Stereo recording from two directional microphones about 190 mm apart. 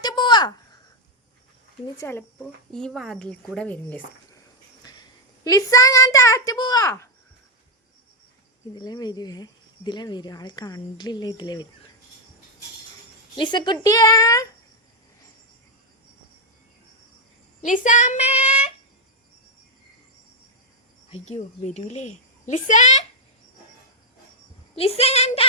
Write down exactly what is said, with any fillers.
പോവാ. ഇനി ചിലപ്പോൾ ഈ വാതിൽ കൂടെ വരും ലിസ. ലിസ ഞാൻ ടാറ്റ പോവാ. ഇതിലെ വരുവേ, ഇതിലെ വരും. ആളെ കണ്ടില്ല, ഇതിലെ വരും. ലിസക്കുട്ടിയാ, ലിസാമ്മേ. അയ്യോ വരൂലേ ലിസ. ലിസ ഞാൻ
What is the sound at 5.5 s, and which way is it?
A child's voice, 20° left (ahead or behind).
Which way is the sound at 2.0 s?
10° left (ahead or behind).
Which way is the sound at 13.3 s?
25° left (ahead or behind).